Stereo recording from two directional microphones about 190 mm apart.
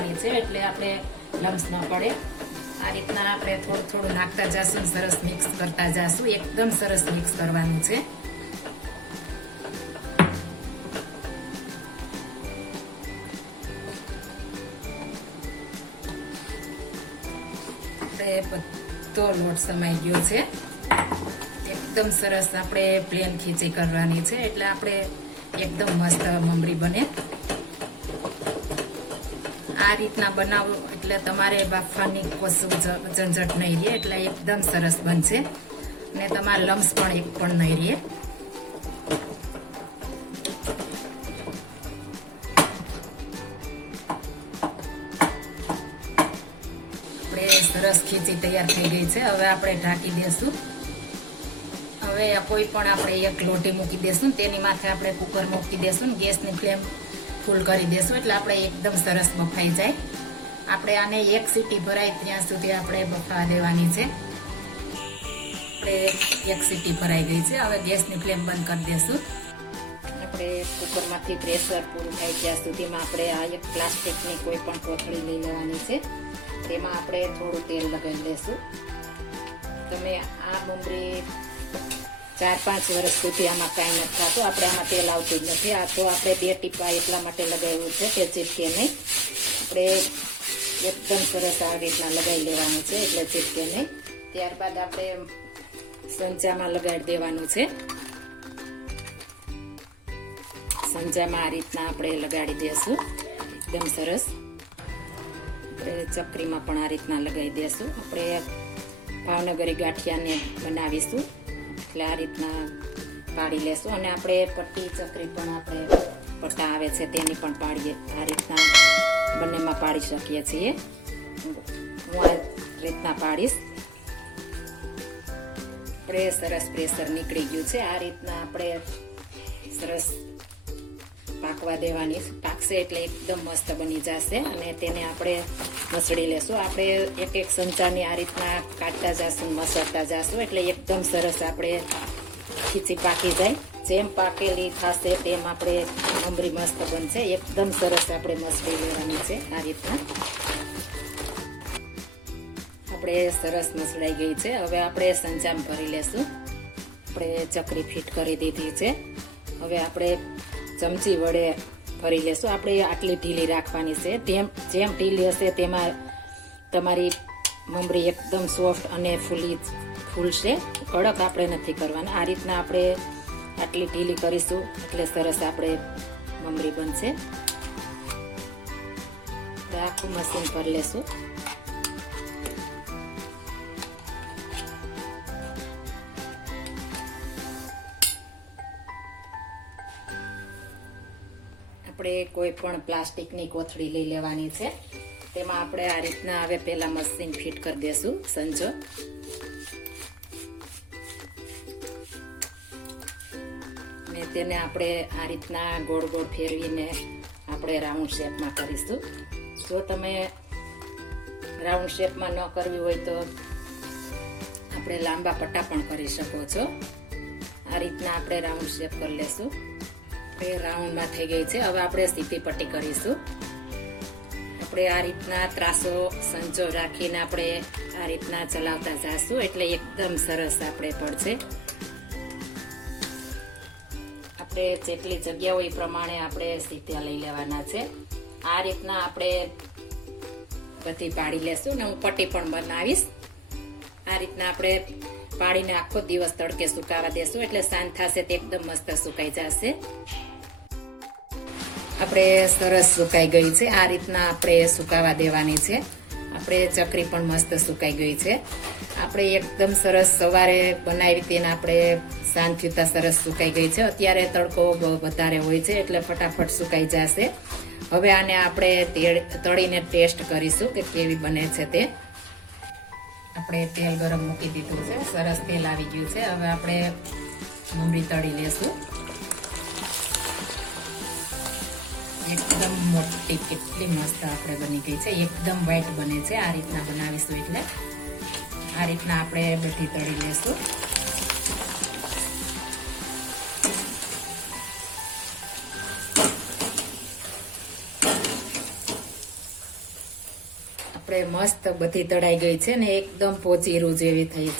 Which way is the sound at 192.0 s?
50° right (ahead or behind).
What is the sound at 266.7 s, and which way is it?
Music, 60° right (ahead or behind).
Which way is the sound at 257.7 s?
50° right (ahead or behind).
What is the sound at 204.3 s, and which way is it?
Speech, 45° right (ahead or behind).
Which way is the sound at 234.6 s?
35° right (ahead or behind).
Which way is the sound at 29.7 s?
65° right (ahead or behind).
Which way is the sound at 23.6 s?
65° right (ahead or behind).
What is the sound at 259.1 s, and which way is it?
Music, 60° right (ahead or behind).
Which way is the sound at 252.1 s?
60° right (ahead or behind).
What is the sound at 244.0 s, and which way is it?
A woman's voice, 55° right (ahead or behind).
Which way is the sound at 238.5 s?
30° right (ahead or behind).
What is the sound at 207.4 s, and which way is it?
Speech, 40° right (ahead or behind).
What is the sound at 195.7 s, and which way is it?
Speech, 50° right (ahead or behind).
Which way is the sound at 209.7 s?
40° right (ahead or behind).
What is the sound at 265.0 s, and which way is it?
Speech, 50° right (ahead or behind).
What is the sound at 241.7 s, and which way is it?
A woman's voice, 50° right (ahead or behind).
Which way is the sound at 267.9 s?
55° right (ahead or behind).